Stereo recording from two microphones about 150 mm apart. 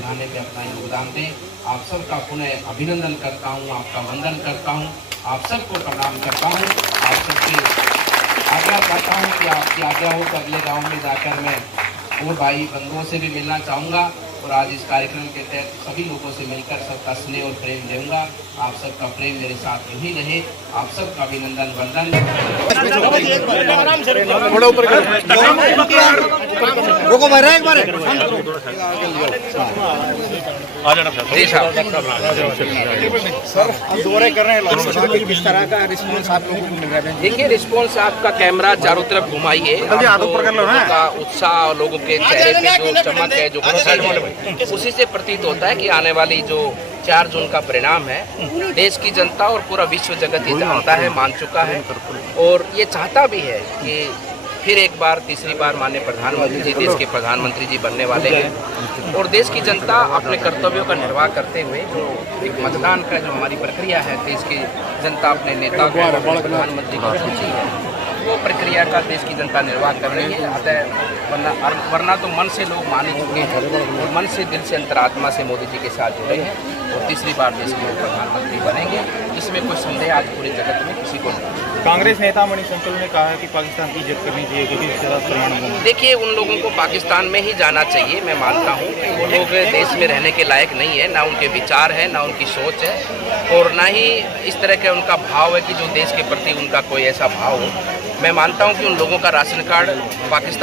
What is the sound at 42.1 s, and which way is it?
A man's voice, 50° left (ahead or behind).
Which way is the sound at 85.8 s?
15° left (ahead or behind).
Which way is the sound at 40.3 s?
10° right (ahead or behind).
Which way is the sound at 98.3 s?
15° left (ahead or behind).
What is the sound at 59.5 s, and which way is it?
Speech, 10° left (ahead or behind).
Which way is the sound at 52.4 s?
15° left (ahead or behind).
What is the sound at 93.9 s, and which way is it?
Speech, 15° left (ahead or behind).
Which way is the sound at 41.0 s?
5° left (ahead or behind).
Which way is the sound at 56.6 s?
15° left (ahead or behind).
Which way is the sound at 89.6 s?
15° left (ahead or behind).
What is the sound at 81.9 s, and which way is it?
Speech, 70° left (ahead or behind).